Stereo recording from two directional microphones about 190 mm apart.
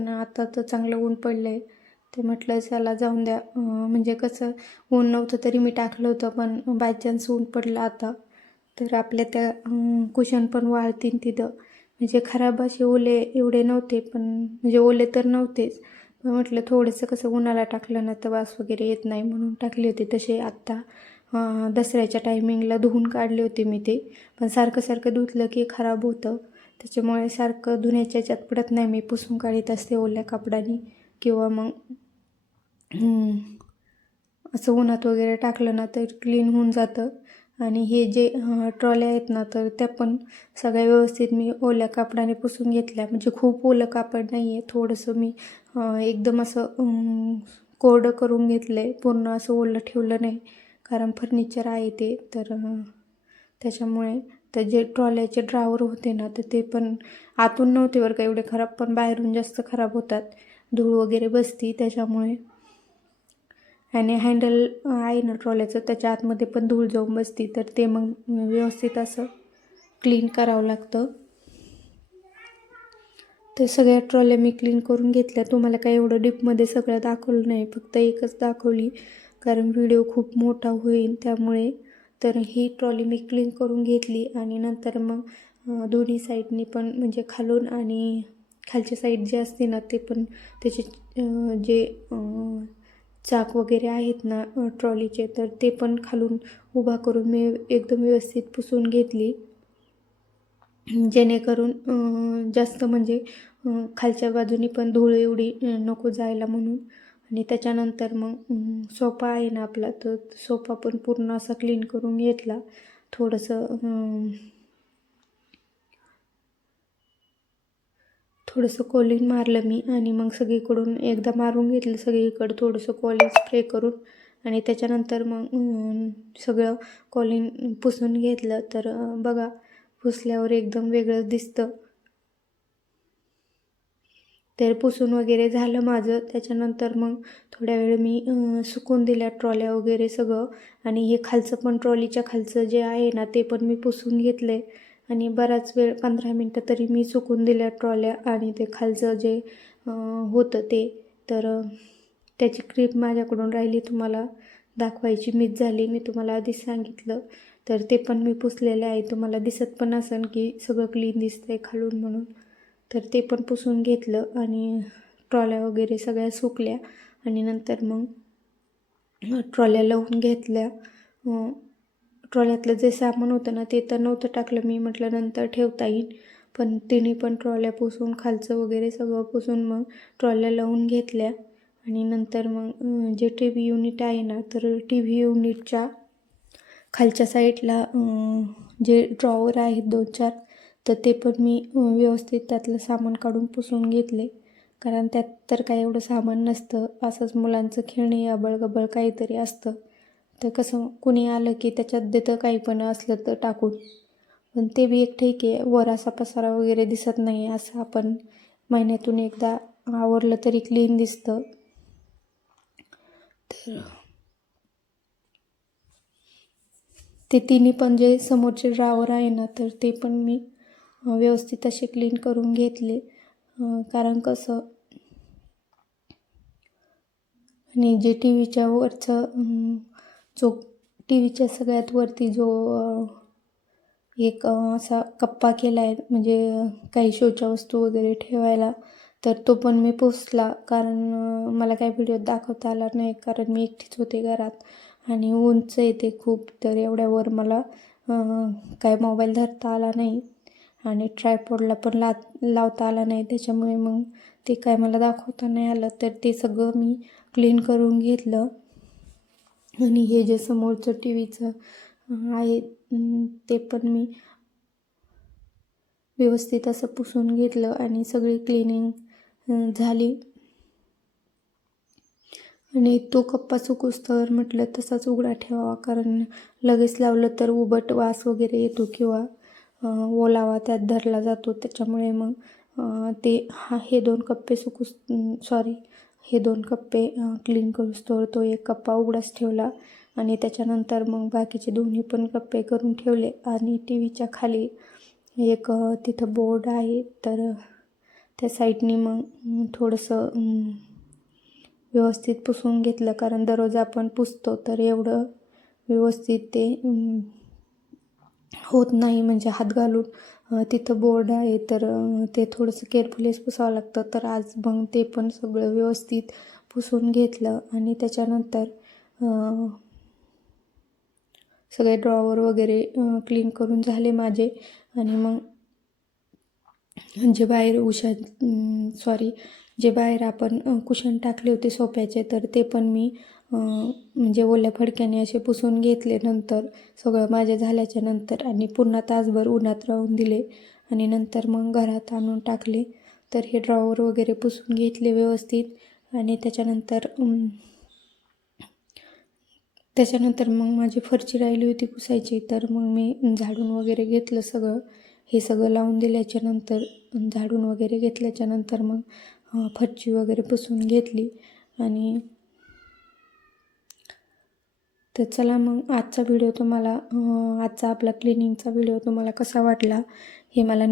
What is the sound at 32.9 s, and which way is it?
Speech, 10° left (ahead or behind).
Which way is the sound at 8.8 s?
30° left (ahead or behind).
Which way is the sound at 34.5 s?
15° left (ahead or behind).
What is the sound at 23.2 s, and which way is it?
Speech, 10° left (ahead or behind).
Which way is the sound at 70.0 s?
25° left (ahead or behind).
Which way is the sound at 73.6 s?
20° left (ahead or behind).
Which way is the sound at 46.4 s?
15° left (ahead or behind).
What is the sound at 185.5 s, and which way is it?
Speech, 10° left (ahead or behind).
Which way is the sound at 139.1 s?
5° left (ahead or behind).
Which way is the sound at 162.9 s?
10° left (ahead or behind).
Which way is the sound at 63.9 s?
15° left (ahead or behind).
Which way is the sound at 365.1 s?
30° left (ahead or behind).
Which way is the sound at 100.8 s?
5° left (ahead or behind).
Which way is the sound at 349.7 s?
30° left (ahead or behind).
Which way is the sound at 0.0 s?
15° left (ahead or behind).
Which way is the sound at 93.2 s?
10° left (ahead or behind).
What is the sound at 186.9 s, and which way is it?
A woman's voice, 45° left (ahead or behind).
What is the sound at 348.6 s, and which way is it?
Whispering, 30° left (ahead or behind).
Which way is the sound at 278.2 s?
15° left (ahead or behind).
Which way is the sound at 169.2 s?
5° left (ahead or behind).